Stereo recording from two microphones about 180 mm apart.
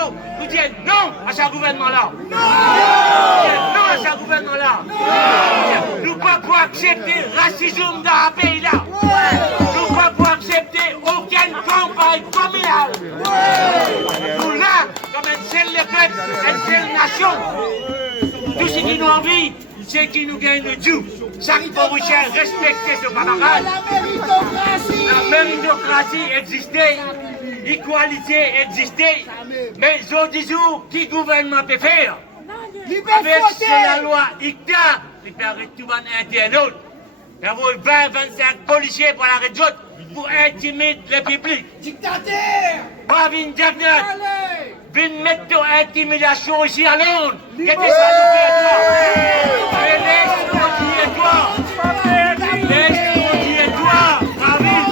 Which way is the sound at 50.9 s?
25° left (ahead or behind).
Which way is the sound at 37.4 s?
20° left (ahead or behind).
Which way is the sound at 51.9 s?
5° right (ahead or behind).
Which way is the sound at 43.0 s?
25° left (ahead or behind).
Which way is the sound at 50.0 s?
25° left (ahead or behind).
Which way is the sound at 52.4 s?
20° left (ahead or behind).